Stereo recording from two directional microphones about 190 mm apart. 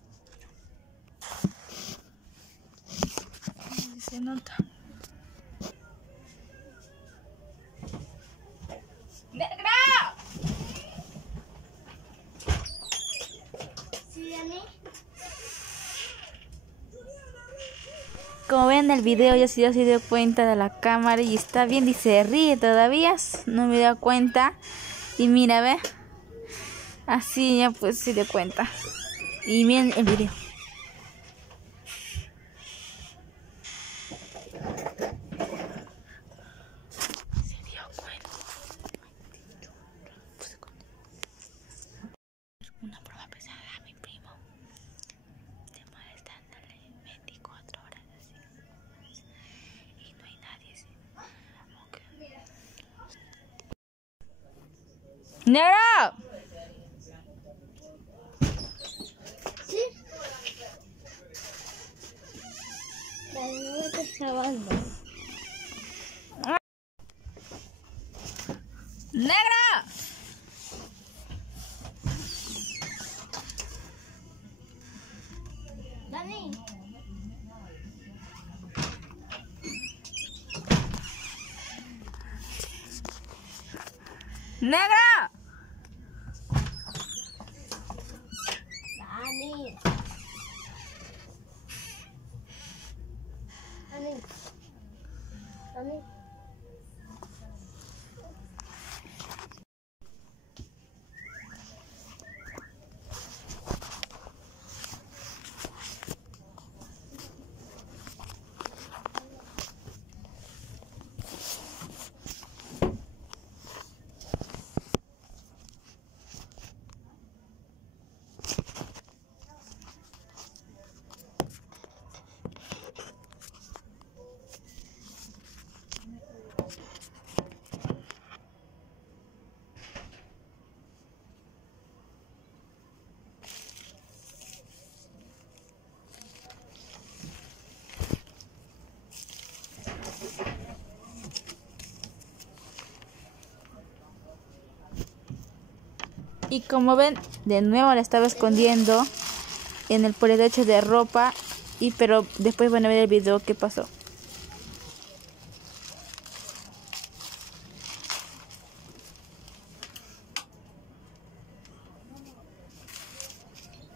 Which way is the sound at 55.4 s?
10° left (ahead or behind).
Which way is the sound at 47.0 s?
Centre (ahead or behind).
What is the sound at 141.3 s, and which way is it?
Typewriter, 50° left (ahead or behind).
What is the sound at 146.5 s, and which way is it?
Speech, 15° right (ahead or behind).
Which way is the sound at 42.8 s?
Centre (ahead or behind).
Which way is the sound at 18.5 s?
5° right (ahead or behind).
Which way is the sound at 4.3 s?
Centre (ahead or behind).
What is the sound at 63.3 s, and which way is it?
Cat, 30° right (ahead or behind).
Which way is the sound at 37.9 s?
Centre (ahead or behind).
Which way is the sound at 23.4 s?
Centre (ahead or behind).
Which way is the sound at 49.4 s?
5° left (ahead or behind).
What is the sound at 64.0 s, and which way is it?
Speech, 35° right (ahead or behind).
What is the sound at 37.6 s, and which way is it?
Whispering, 15° left (ahead or behind).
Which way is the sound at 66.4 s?
15° left (ahead or behind).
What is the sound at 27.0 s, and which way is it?
Speech, 10° right (ahead or behind).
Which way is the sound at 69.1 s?
25° left (ahead or behind).